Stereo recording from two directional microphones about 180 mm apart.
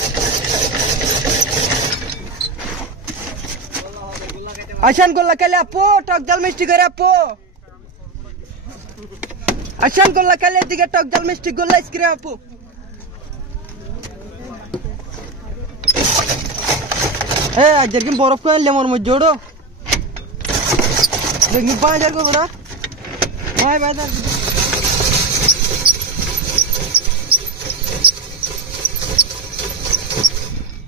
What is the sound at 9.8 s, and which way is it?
Speech, 50° right (ahead or behind).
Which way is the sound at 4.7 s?
50° right (ahead or behind).